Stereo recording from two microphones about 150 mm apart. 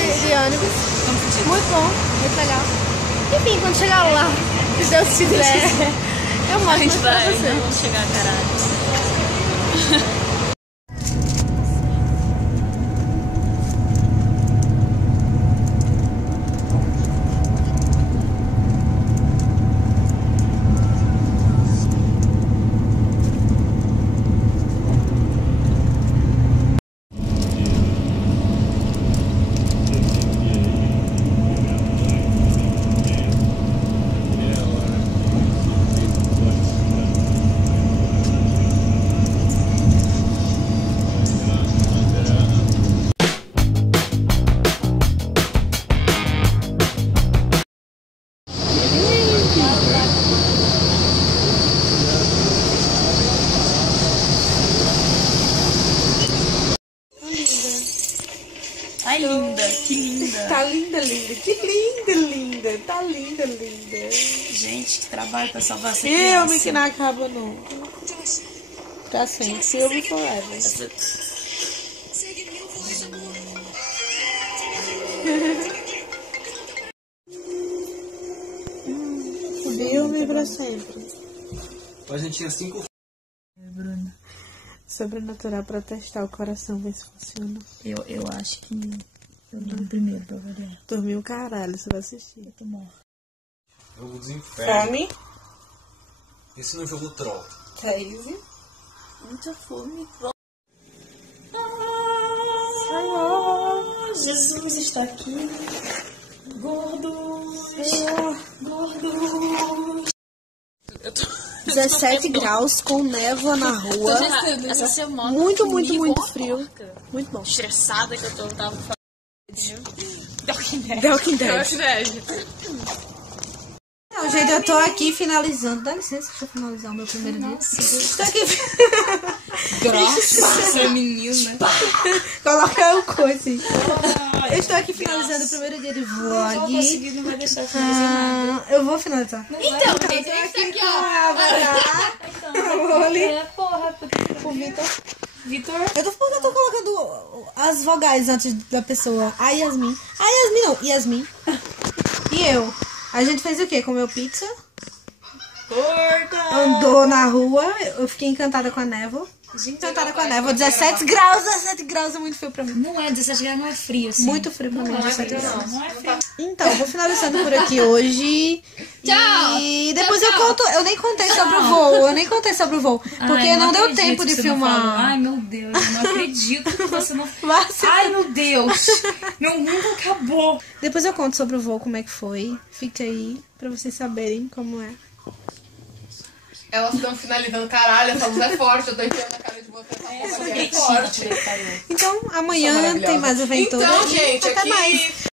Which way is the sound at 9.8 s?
30° right (ahead or behind).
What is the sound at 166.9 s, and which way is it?
Speech, centre (ahead or behind).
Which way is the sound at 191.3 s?
10° left (ahead or behind).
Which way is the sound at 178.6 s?
5° right (ahead or behind).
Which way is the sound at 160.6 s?
10° right (ahead or behind).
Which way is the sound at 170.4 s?
10° right (ahead or behind).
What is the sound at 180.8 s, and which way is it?
Speech, centre (ahead or behind).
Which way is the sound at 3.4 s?
5° left (ahead or behind).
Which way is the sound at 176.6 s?
15° right (ahead or behind).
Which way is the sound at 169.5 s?
Centre (ahead or behind).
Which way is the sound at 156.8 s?
5° left (ahead or behind).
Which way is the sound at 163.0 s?
70° right (ahead or behind).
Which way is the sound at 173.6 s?
10° right (ahead or behind).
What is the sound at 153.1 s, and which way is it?
Speech, centre (ahead or behind).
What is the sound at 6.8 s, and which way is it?
A woman's voice, 15° right (ahead or behind).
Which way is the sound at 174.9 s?
70° right (ahead or behind).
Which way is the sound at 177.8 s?
85° right.